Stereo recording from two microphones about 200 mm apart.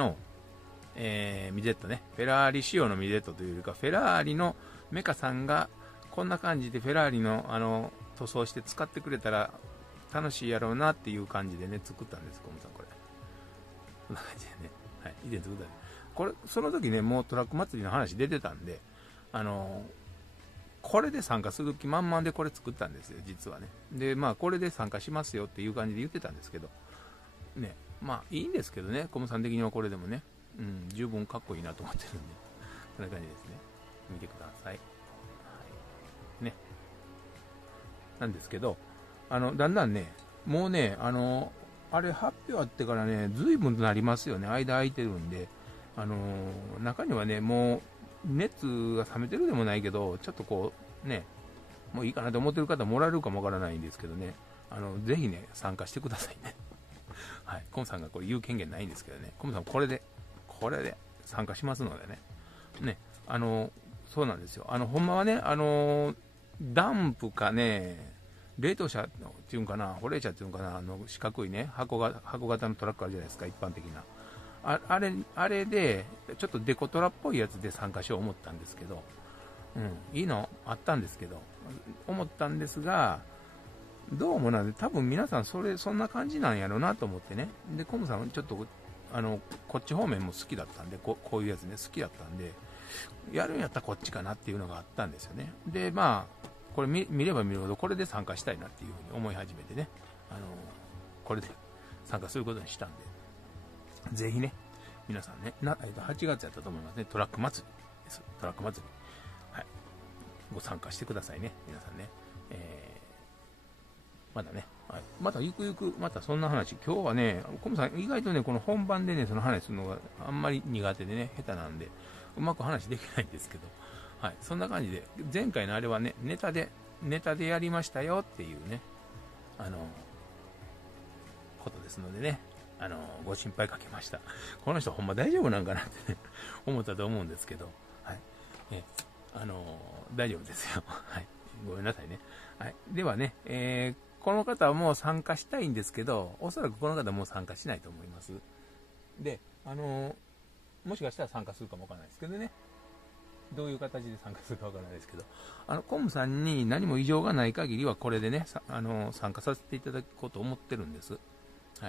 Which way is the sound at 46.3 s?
5° left (ahead or behind).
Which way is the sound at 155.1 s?
20° left (ahead or behind).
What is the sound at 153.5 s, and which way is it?
A man's voice, 5° right (ahead or behind).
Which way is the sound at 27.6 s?
Centre (ahead or behind).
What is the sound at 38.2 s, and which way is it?
A man's voice, 10° left (ahead or behind).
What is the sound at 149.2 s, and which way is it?
Speech, centre (ahead or behind).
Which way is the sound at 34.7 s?
5° left (ahead or behind).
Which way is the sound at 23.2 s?
5° left (ahead or behind).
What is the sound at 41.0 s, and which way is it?
Speech, 15° left (ahead or behind).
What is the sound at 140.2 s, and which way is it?
Speech, 5° left (ahead or behind).